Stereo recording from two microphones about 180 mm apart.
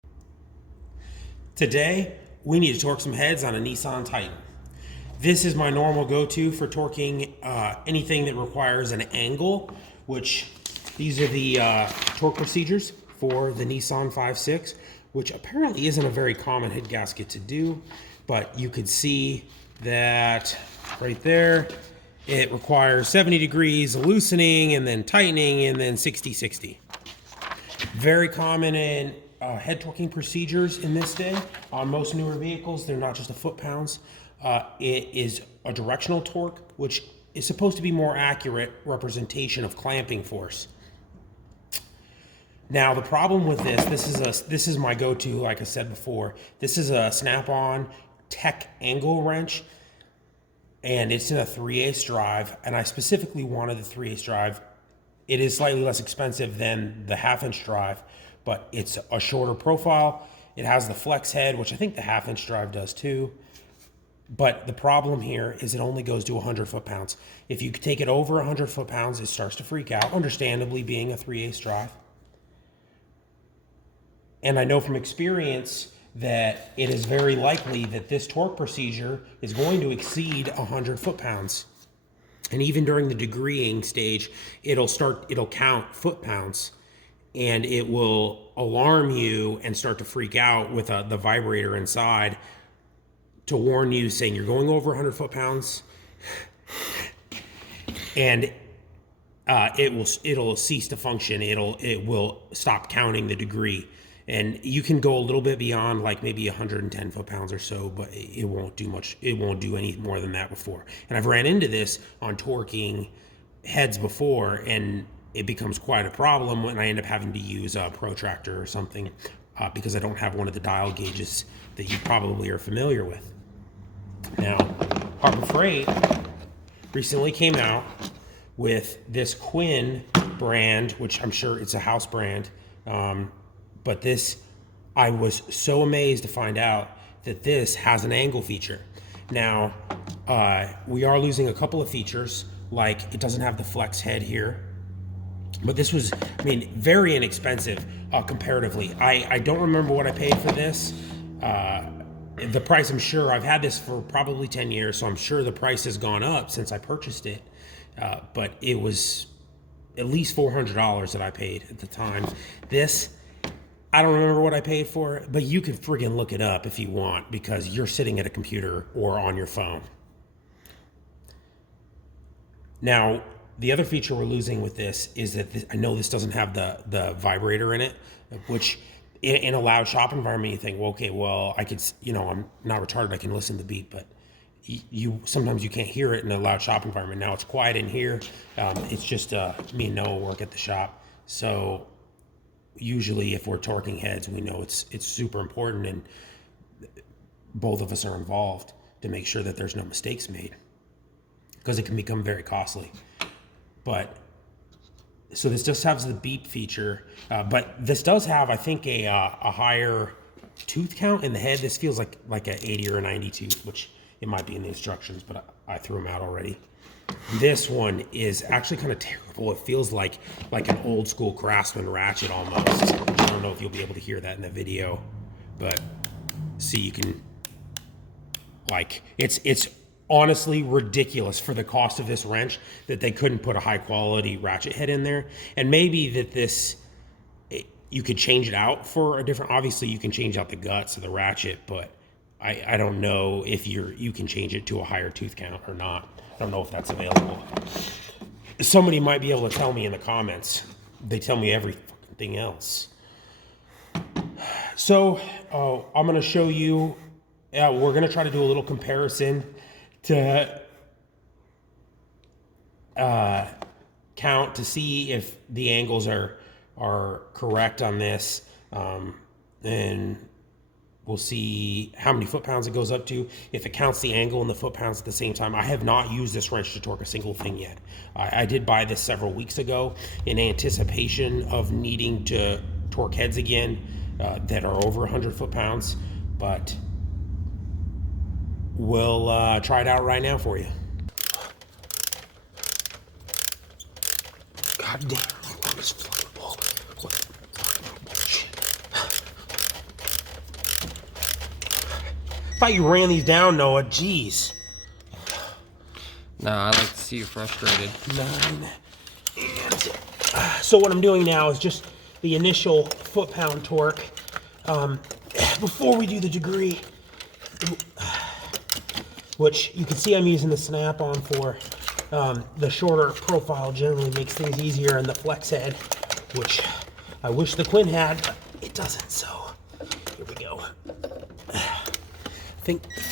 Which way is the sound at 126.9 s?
55° left (ahead or behind).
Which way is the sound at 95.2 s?
65° left (ahead or behind).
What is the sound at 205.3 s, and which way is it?
A man's voice, 50° left (ahead or behind).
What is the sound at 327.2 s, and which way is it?
Speech, 25° left (ahead or behind).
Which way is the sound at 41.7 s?
50° left (ahead or behind).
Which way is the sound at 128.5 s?
60° left (ahead or behind).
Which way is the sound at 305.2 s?
25° left (ahead or behind).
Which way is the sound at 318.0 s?
25° left (ahead or behind).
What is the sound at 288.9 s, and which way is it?
Speech, 50° left (ahead or behind).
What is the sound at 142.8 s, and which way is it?
A man's voice, 65° left (ahead or behind).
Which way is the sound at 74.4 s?
55° left (ahead or behind).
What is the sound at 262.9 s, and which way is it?
Speech, 50° left (ahead or behind).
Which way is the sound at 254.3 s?
55° left (ahead or behind).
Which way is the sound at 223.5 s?
55° left (ahead or behind).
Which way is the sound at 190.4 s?
55° left (ahead or behind).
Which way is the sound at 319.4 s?
25° left (ahead or behind).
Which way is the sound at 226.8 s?
60° left (ahead or behind).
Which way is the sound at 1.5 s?
50° left (ahead or behind).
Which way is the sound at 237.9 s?
55° left (ahead or behind).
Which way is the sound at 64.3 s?
55° left (ahead or behind).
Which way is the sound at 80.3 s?
55° left (ahead or behind).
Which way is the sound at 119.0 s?
55° left (ahead or behind).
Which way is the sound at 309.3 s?
30° left (ahead or behind).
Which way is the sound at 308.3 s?
25° left (ahead or behind).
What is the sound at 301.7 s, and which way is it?
Speech, 15° left (ahead or behind).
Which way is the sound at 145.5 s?
60° left (ahead or behind).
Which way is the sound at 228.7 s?
55° left (ahead or behind).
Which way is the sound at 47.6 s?
55° left (ahead or behind).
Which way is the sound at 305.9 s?
5° left (ahead or behind).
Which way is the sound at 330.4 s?
25° left (ahead or behind).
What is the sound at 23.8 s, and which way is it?
Speech, 60° left (ahead or behind).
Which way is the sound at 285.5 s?
50° left (ahead or behind).